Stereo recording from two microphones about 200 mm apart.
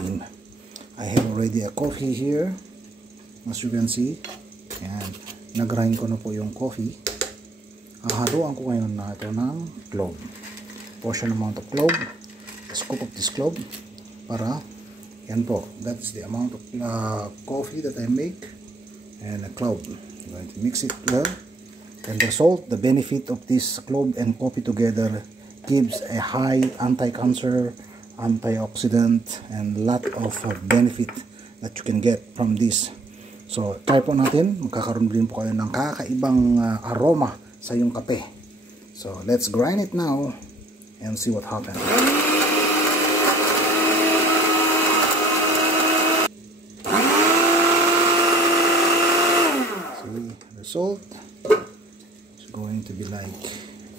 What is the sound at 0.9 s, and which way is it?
Speech, 20° right (ahead or behind).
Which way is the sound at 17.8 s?
15° left (ahead or behind).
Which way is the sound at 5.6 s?
25° right (ahead or behind).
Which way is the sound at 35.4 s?
5° right (ahead or behind).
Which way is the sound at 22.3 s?
20° right (ahead or behind).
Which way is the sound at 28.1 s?
15° right (ahead or behind).